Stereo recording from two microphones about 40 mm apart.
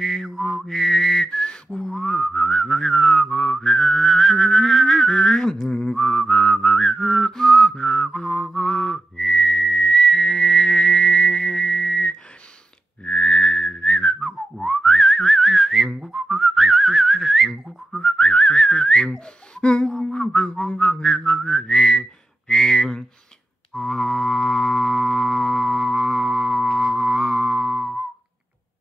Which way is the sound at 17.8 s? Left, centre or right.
Centre.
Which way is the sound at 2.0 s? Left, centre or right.
Left.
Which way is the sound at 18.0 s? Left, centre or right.
Left.